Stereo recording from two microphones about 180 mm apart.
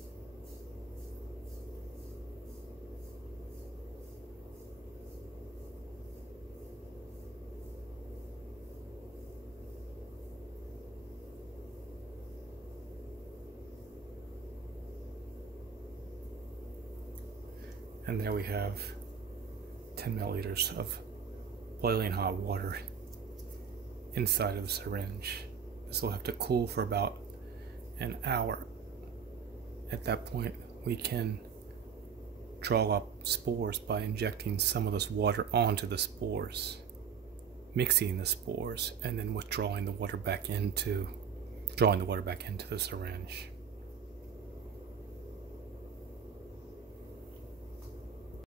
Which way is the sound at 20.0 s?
60° right (ahead or behind).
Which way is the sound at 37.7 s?
65° right (ahead or behind).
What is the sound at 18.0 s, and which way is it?
Speech, 60° right (ahead or behind).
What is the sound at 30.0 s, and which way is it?
Speech, 65° right (ahead or behind).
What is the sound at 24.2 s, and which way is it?
Speech, 65° right (ahead or behind).